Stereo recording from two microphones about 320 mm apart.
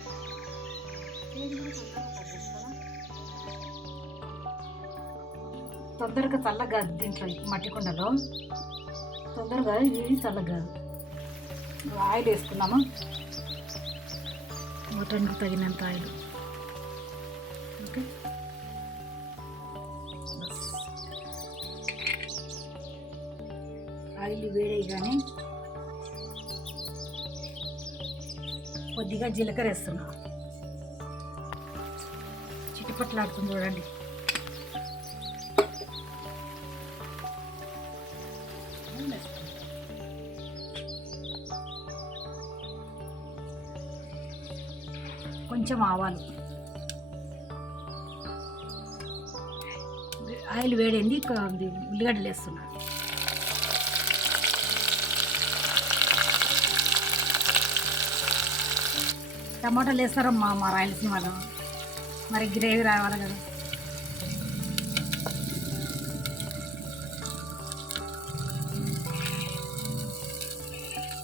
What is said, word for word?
తొందరగా చల్లగా దీంట్లో మట్టి కుండలో తొందరగా ఇది చల్లగా ఆయిల్ వేసుకున్నాము. మటన్కి తగినంత ఆయిల్. ఓకే, ఆయిల్ వేడేయగానే కొద్దిగా జీలకర్ర వేస్తున్నా. చిటిపట్లాడుతుంది చూడండి. కొంచెం ఆవాలు. ఆయిల్ వేడైంది, ఉల్లిగడ్డలు వేస్తున్నా. టమాటాలు వేస్తారమ్మా మా రాయలసీమలో, మరి గ్రేవీ రావాలి కదా.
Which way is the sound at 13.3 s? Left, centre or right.
Centre.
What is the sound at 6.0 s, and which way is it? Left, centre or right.
Speech, centre.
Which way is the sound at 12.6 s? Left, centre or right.
Centre.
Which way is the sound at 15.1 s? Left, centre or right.
Right.